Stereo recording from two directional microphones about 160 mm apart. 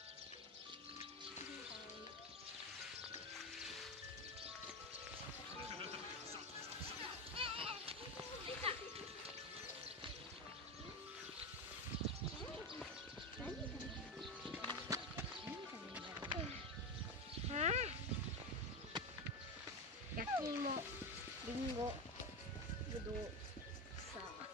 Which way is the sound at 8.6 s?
35° right (ahead or behind).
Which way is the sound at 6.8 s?
35° right (ahead or behind).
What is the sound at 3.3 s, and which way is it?
Music, centre (ahead or behind).